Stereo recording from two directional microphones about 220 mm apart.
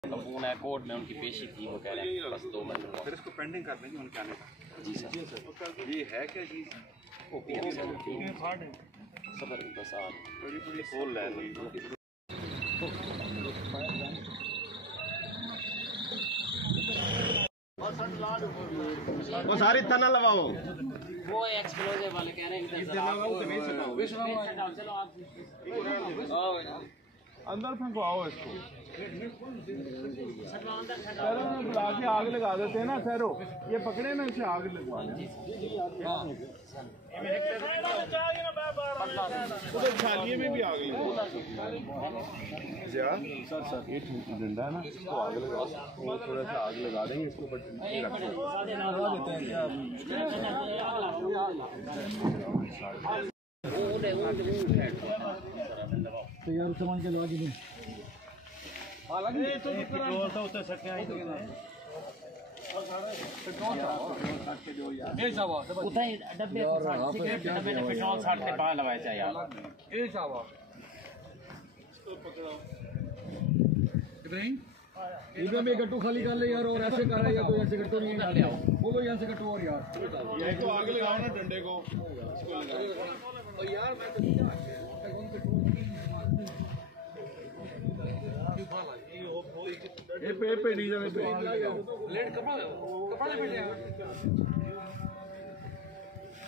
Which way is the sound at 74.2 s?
50° right (ahead or behind).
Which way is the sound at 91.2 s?
50° right (ahead or behind).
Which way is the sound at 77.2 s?
50° right (ahead or behind).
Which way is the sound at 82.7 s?
45° right (ahead or behind).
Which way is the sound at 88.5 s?
45° right (ahead or behind).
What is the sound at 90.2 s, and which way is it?
A man's voice, 10° left (ahead or behind).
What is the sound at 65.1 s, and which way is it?
Speech, 30° right (ahead or behind).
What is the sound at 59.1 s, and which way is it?
Speech, 20° right (ahead or behind).